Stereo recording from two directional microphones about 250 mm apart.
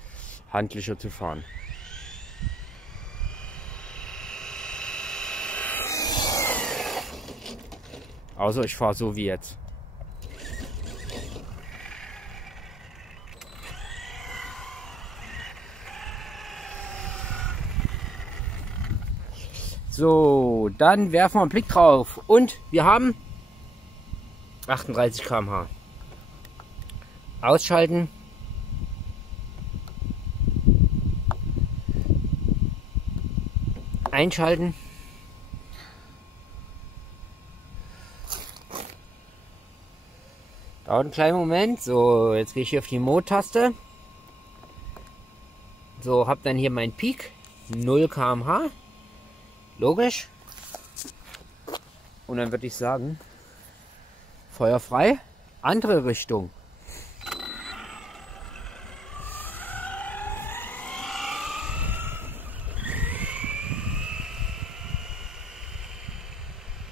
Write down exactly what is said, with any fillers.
handlicher zu fahren. Außer ich fahre so wie jetzt. So, dann werfen wir einen Blick drauf. Und wir haben achtunddreißig Kilometer pro Stunde. Ausschalten. Einschalten. Dauert einen kleinen Moment. So, jetzt gehe ich hier auf die Mode-Taste. So, habe dann hier mein Peak. null Kilometer pro Stunde. Logisch. Und dann würde ich sagen, Feuer frei. Andere Richtung.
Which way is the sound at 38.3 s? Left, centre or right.
Centre.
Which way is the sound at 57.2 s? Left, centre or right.
Centre.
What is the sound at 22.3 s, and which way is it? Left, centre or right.
Speech, centre.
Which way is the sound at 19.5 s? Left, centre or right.
Centre.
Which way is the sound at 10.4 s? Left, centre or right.
Centre.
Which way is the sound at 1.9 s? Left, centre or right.
Centre.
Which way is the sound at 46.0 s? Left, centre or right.
Centre.